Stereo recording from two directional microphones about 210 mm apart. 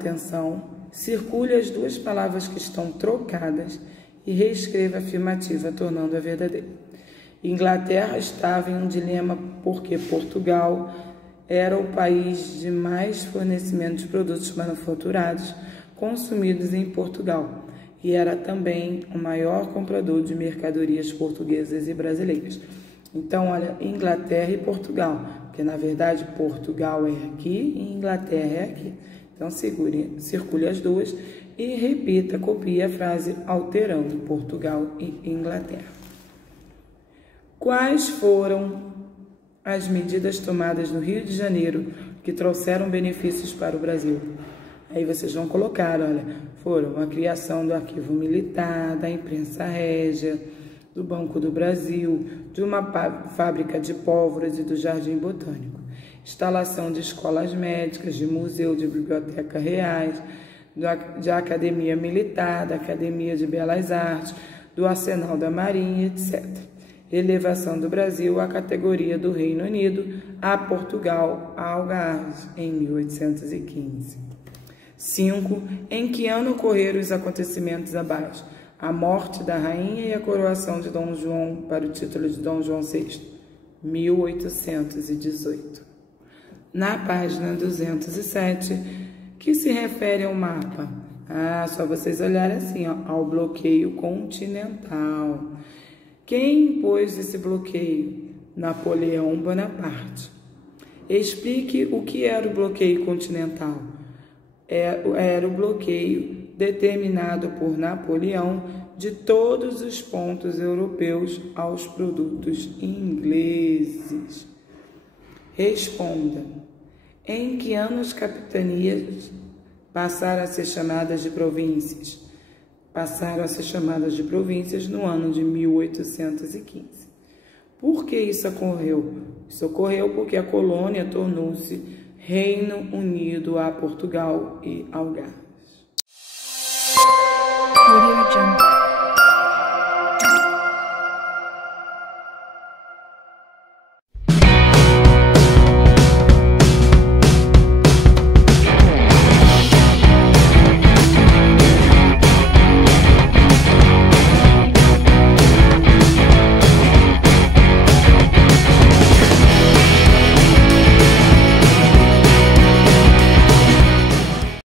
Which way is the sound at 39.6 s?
10° left (ahead or behind).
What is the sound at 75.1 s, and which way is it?
Speech, 10° left (ahead or behind).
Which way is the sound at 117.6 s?
15° left (ahead or behind).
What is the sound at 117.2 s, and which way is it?
Speech, 15° left (ahead or behind).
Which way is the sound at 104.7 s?
10° left (ahead or behind).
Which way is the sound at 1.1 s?
10° left (ahead or behind).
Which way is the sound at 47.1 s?
5° left (ahead or behind).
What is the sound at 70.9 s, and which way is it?
Speech, 10° left (ahead or behind).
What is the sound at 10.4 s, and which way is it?
Speech, 5° left (ahead or behind).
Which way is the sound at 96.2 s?
10° left (ahead or behind).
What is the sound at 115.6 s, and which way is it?
Speech, 15° left (ahead or behind).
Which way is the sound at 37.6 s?
10° left (ahead or behind).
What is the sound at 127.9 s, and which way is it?
A man's voice, 10° left (ahead or behind).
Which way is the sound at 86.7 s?
5° left (ahead or behind).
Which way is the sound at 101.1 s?
10° left (ahead or behind).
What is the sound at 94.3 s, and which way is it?
Speech, 5° left (ahead or behind).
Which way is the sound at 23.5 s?
10° left (ahead or behind).